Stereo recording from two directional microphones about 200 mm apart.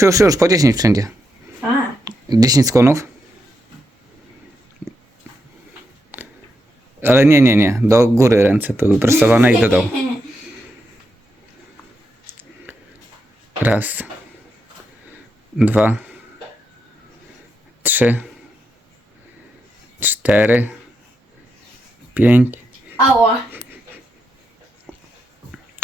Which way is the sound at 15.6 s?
5° right (ahead or behind).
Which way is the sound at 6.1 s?
10° right (ahead or behind).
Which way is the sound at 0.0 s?
15° right (ahead or behind).